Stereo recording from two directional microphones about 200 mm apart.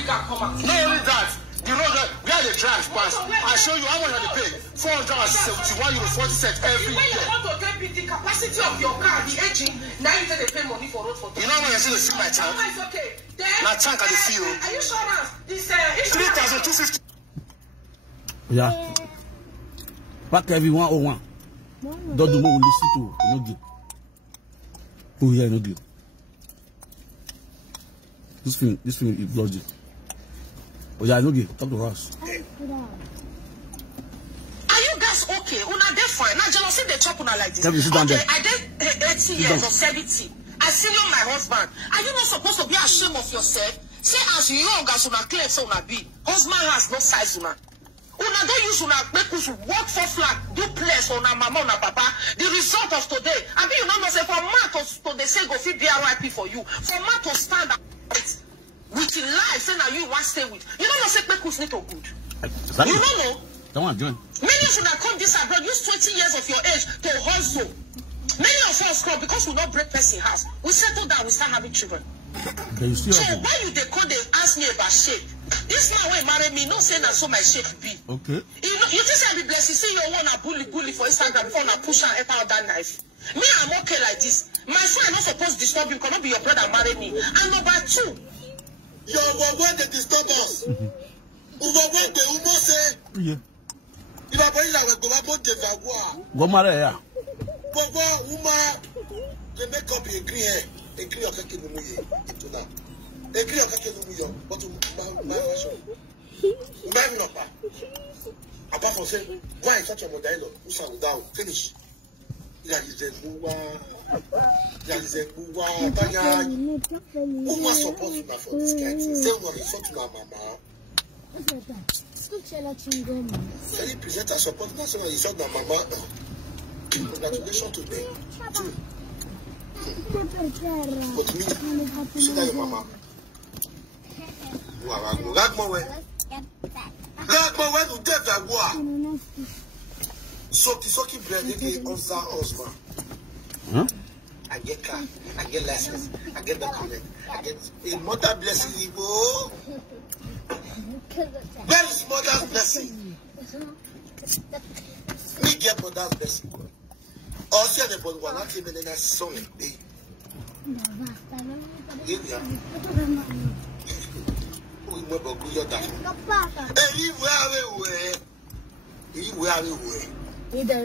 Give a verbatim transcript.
Not only that, you know that we had a draft pass. I show you how much I pay. four hundred seventy-one euro forty cents every year. When you want to get the capacity of your car, the engine, now you say they pay money for road for you know when I say they fill my tank? No, it's okay. Then, my tank at the fuel. Are you sure now? This uh, three thousand two hundred fifty. Yeah. Back everyone oh one. Don't do more listen to no deal. Oh yeah, no deal. This thing, this thing is bloody. Oh yeah, no deal. Talk to us. Are you guys okay? Una dey fine. Now jealousy they chop una like this. Okay, I dey eighty years or seventy. I see you my husband. Are you not supposed to be ashamed of yourself? Say as young as una claim so una be. Husband has no size una. Una don't use una make us work for flat, do place on our mama, on our papa. The result of today, I mean, you know, say for man to, to they say go fit B R I P for you, for man to stand up with the life, say now you want to stay with. You don't know say make us need to good. You don't know. Don't want to do it. Many of you that come this abroad use twenty years of your age to hustle. Many of us come because we not break person house. We settle down, we start having children. You so why you they come they ask me about shape? This man when marry me, no say that so my shape be. Okay. You know, you just say be blessed. You see you want a bully bully for Instagram before na push and out that knife. Me, I'm okay like this. My son not supposed to disturb you, cannot be your brother marry me. And number two, you're overwhelmed they disturb us. Overwhelmed they almost say. Yeah. You know, but you have a go about the Vagua. Go marry ya. Bobo, Uma, they make up a agree. Agree or can't move into now. Agree or can't move you, but to my version. Man, no, apart from saying, why such a model? Who sound down? Finish. That is a Buwa. That is a Buwa. Who must support you for this kind of thing? Say, we resort to my mama. Any presenter support that's why you saw my mama. Congratulations to them. Too. But me, see that your mama. Wow, Rag Mowe. Rag Mowe to death that war. Soki Soki bread, they answer husband. I get car, I get license, I get document, I get a mother blessing. Where is mother's blessing? Me get mother's blessing. Also, the boy will not give me a song. Yeah. We never go your dad. Hey, you are away. You are away.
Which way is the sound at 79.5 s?
30° right (ahead or behind).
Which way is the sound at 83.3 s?
30° right (ahead or behind).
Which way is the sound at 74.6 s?
30° right (ahead or behind).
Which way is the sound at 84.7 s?
30° right (ahead or behind).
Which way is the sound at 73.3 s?
30° right (ahead or behind).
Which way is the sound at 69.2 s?
30° right (ahead or behind).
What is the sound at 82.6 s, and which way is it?
A woman's voice, 55° right (ahead or behind).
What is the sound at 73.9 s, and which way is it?
Speech, 55° right (ahead or behind).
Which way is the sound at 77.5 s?
30° right (ahead or behind).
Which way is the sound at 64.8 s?
30° right (ahead or behind).